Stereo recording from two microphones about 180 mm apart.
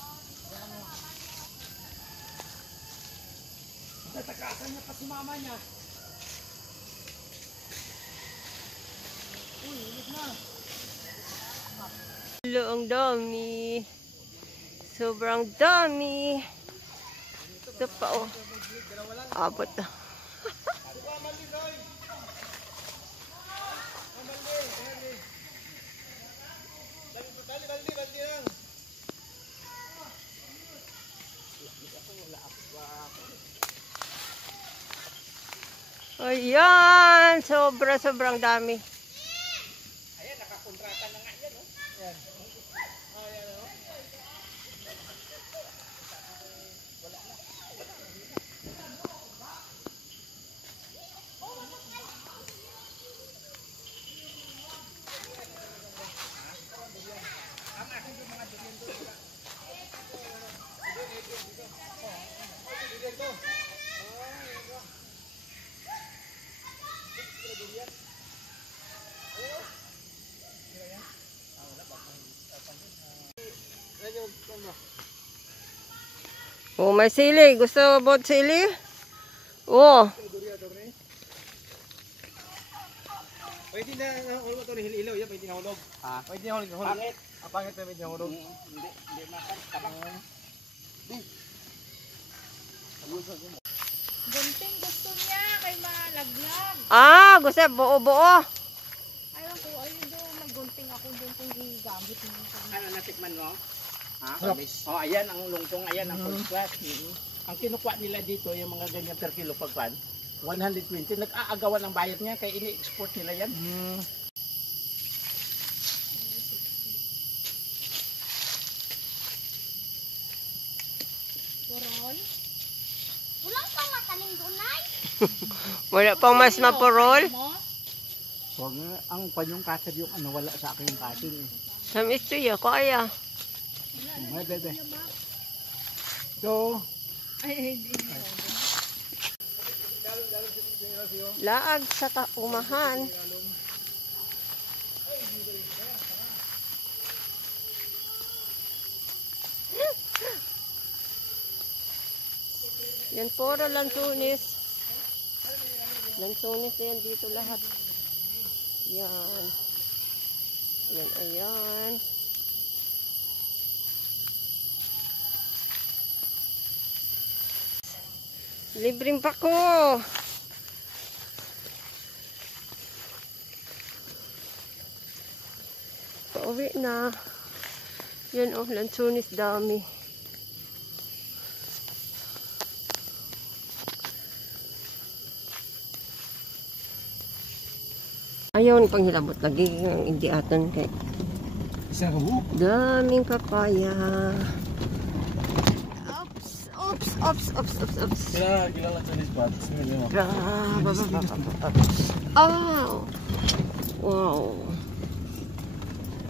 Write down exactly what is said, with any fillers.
Natakasan niya pa si mama niya. Uy, ulit na. Hello, ang dami. Sobrang dami. Ito pa, oh. Abot na. Ayan, sobra-sobrang dami. Ayan, nakakontrata na nga yan, oh. Ayan. Ayan, oh. Wala na. Ang akin yung mga durian doon. Durian to. Oh, may sili. Gusto bot sili? Oh. Pwede na hulog ito ni ilaw. Pwede na hulog. Ah, pwede na hulog. Pangit. Ah, pangit na pwede na hulog. Hindi, hindi makan. Tabang. Gunting gusto niya kay malaglag. Ah, gusto buo-buo. Ayun ko, ayun doon maggunting ako doon kung gigamit mo. Ano natikman mo? Ha? Oh, ayan ang lungkong, ayan ang first class. Mm-hmm. Ang kinukuha nila dito yung mga ganyan per kilo pagpan, one hundred twenty. Nag-aagawan ang bayad niya kaya ini-export nila yan. Mm. Purol? Wala pang mataling dunay? Wala pang mas mapurol? Huwag nga, ang panyong kasad yung ano, wala sa akin yung kasad eh. Samis to yun, kaya. May bebe. So, laag sa kaumahan. Yan puro lansunis. Lansunis yan dito lahat. Yan. Yan, ayan. Libreng pako. Pauwi na. Yan oh, lansunis dami. Ayaw ni panghilabot lagi hindi aton kay daming papaya. Oops, oops, oops, oops, oops. Kaya kilala sa spot. Ah, wow. Wow.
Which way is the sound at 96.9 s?
Centre (ahead or behind).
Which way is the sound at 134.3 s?
5° left (ahead or behind).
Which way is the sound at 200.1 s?
15° right (ahead or behind).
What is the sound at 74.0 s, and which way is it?
Cricket, centre (ahead or behind).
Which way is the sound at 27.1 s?
45° left (ahead or behind).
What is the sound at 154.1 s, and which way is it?
Speech, 35° left (ahead or behind).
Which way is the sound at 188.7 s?
30° right (ahead or behind).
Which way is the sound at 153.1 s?
15° left (ahead or behind).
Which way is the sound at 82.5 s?
5° right (ahead or behind).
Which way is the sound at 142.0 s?
20° left (ahead or behind).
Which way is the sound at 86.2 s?
5° right (ahead or behind).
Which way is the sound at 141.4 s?
15° left (ahead or behind).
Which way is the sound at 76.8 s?
5° right (ahead or behind).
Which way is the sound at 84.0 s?
70° right (ahead or behind).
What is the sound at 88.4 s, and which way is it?
Speech, 50° left (ahead or behind).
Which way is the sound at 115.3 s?
Centre (ahead or behind).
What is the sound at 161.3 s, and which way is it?
Speech, 35° left (ahead or behind).